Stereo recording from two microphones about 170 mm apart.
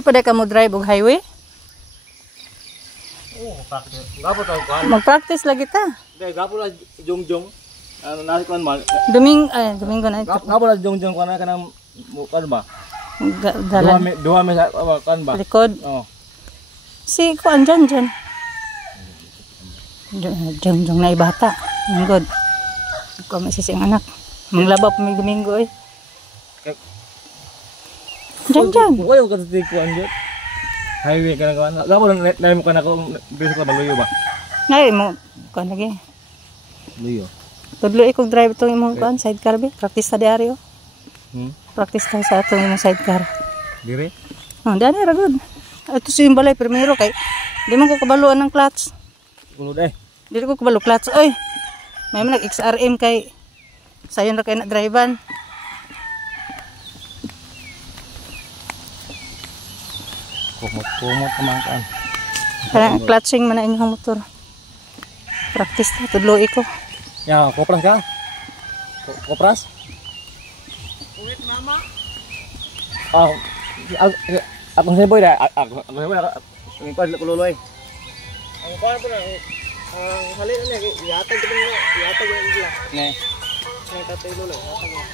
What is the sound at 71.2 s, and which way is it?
Speech, 55° left (ahead or behind).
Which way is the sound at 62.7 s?
Centre (ahead or behind).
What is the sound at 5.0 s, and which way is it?
Speech, 10° right (ahead or behind).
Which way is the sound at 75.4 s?
30° right (ahead or behind).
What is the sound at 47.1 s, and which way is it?
Chicken, 55° left (ahead or behind).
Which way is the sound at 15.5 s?
10° right (ahead or behind).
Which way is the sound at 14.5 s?
90° right.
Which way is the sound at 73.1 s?
90° right.